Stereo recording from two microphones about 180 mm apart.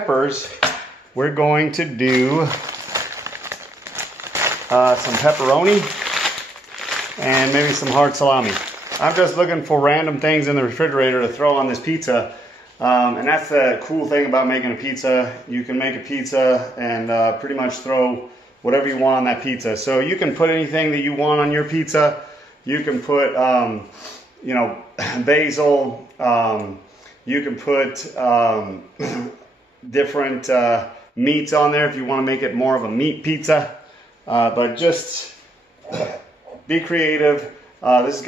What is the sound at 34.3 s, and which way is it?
Speech, 30° left (ahead or behind).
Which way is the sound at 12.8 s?
15° left (ahead or behind).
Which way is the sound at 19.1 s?
15° left (ahead or behind).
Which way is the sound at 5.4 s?
5° right (ahead or behind).